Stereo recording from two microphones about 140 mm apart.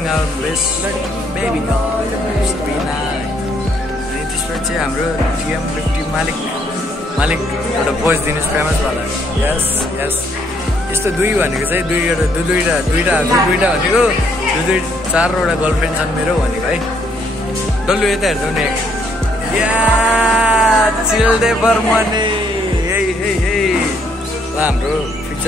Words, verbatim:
best baby अनि त्यसपछि चाहिँ हाम्रो टिएम फिफ्टी मालिक मालिक एउटा भोइस दिनुहोस् फेमसवाला यस यस यस्तो दुई भनेको चाहिँ दुईवटा दुई दुईवटा दुईवटा दुईवटा भनेको दुई दुई चारवटा गर्लफ्रेन्ड छन् मेरो भनेको है डल्लु यता हेर्छौ नि या चिल्डे बर्मने हे हे हे ल हाम्रो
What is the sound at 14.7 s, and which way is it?
Speech, 5° right (ahead or behind).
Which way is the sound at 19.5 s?
10° right (ahead or behind).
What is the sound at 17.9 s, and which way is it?
Speech, centre (ahead or behind).